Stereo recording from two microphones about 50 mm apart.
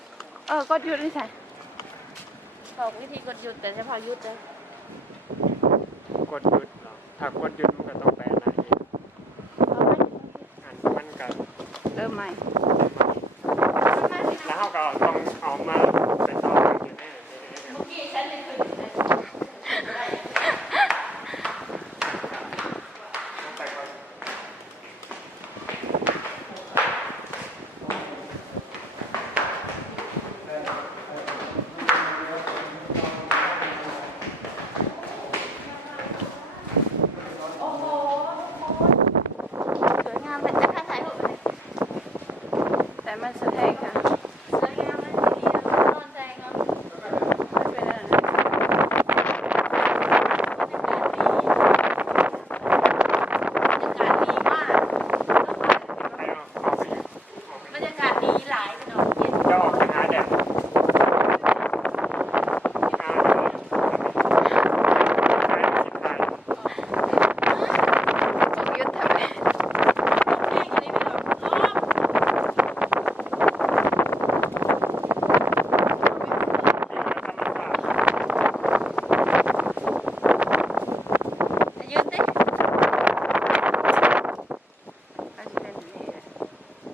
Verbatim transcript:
เออกดหยุดนี่ใช่บอกวิธีกดหยุดแต่เฉพาะหยุดเลยกดหยุดเหรอถ้ากดหยุดมันก็ต้องแปลอะไรอีกอันมันก็เริ่มใหม่แล้วเขาก็ต้องเอามาไปต่อกันอยู่แน่เมื่อกี้ฉันเลยคือมันสะเทกค่ะสวยงามเลยทีเดียวนอนใจเนาะมันเป็นอะไรนะบรรยากาศดีบรรยากาศดีมากบรรยากาศดีหลายเนาะเย็นจะออกไปหาแดด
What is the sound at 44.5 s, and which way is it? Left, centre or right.
Vehicle, left.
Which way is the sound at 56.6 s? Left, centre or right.
Right.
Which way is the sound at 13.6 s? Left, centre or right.
Right.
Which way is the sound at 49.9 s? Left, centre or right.
Right.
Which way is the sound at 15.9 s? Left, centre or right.
Right.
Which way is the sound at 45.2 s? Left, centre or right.
Right.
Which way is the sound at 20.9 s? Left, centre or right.
Right.